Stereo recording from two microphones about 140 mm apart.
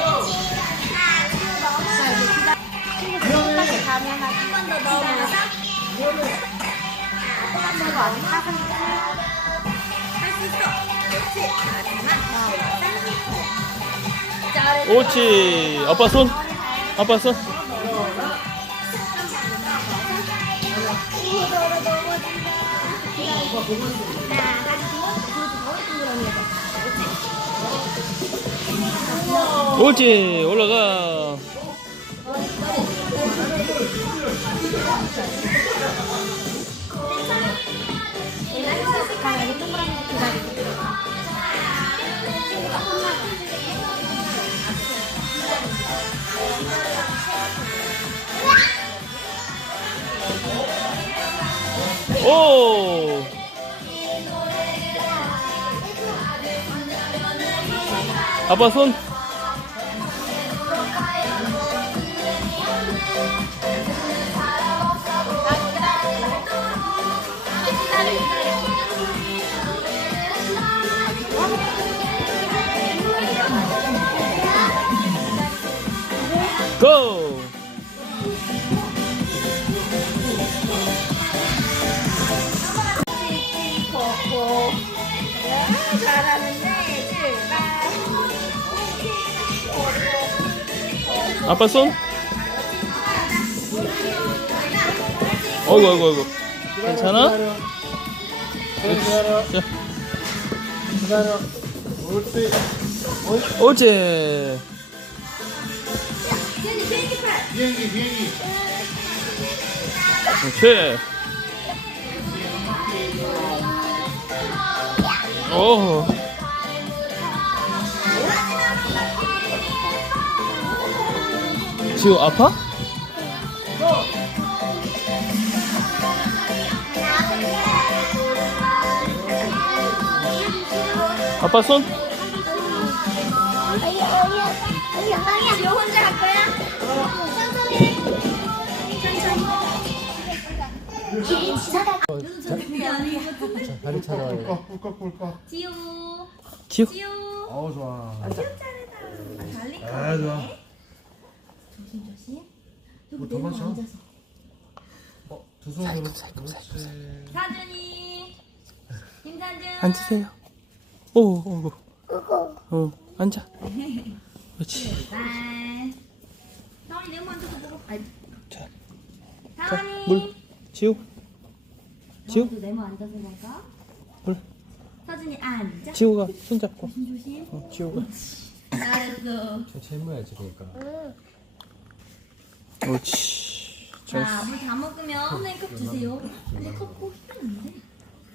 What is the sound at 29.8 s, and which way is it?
Speech, 35° right (ahead or behind).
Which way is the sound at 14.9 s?
5° right (ahead or behind).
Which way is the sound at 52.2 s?
10° right (ahead or behind).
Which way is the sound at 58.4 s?
15° right (ahead or behind).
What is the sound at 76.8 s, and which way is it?
Speech, 20° right (ahead or behind).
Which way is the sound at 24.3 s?
50° left (ahead or behind).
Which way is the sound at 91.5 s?
Centre (ahead or behind).